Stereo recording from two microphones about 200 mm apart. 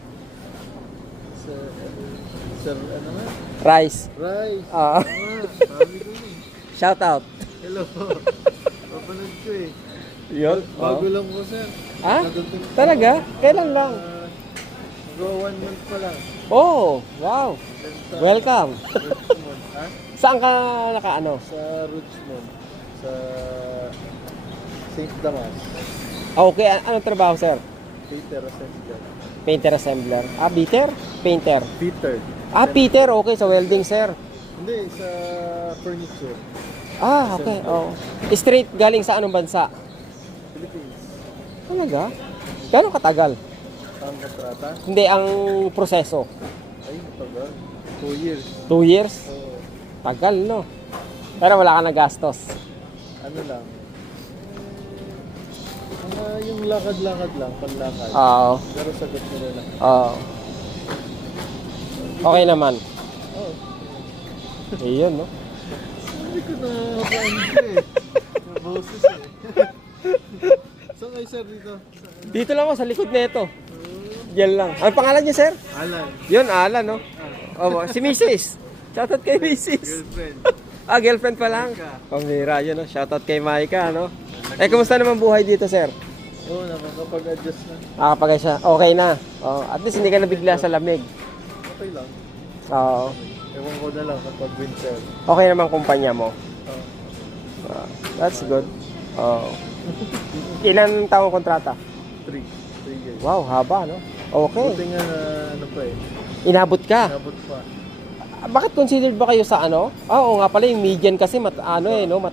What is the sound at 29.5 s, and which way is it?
Speech, 30° right (ahead or behind).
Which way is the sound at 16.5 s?
25° right (ahead or behind).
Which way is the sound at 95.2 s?
15° right (ahead or behind).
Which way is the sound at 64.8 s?
35° right (ahead or behind).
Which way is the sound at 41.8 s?
25° right (ahead or behind).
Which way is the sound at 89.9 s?
10° right (ahead or behind).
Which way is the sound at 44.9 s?
25° right (ahead or behind).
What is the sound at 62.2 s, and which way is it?
A man's voice, 30° right (ahead or behind).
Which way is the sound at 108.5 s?
20° right (ahead or behind).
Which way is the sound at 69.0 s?
15° left (ahead or behind).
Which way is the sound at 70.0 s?
15° left (ahead or behind).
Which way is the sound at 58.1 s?
20° right (ahead or behind).